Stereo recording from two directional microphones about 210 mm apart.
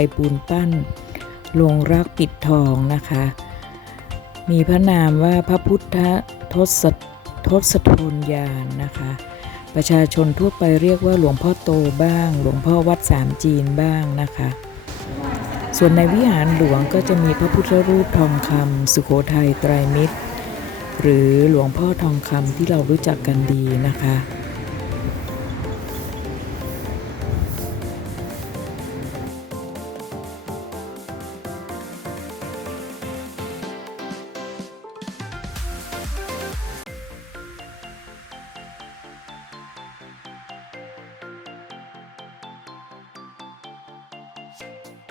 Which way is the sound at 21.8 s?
35° left (ahead or behind).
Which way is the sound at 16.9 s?
35° left (ahead or behind).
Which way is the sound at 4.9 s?
30° left (ahead or behind).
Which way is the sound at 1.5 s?
35° left (ahead or behind).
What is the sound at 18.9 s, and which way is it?
Speech, 35° left (ahead or behind).